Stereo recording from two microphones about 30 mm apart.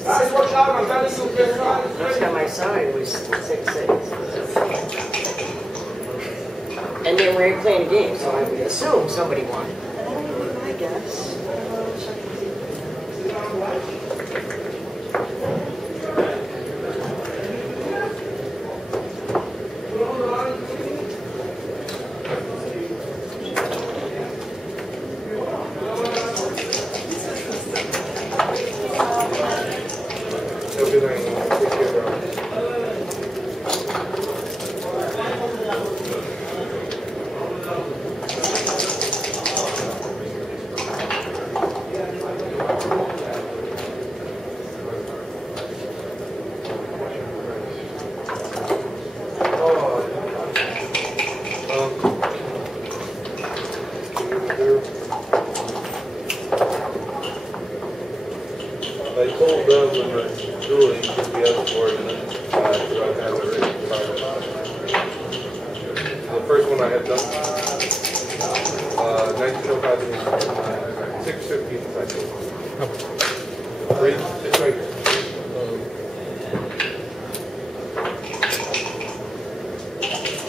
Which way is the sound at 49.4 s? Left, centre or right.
Centre.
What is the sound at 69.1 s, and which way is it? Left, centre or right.
Clip-clop, centre.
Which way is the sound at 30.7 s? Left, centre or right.
Centre.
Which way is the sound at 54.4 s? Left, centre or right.
Centre.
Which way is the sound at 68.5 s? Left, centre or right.
Centre.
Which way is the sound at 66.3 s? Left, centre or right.
Centre.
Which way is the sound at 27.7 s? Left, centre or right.
Left.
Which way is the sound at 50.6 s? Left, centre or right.
Centre.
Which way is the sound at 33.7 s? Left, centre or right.
Centre.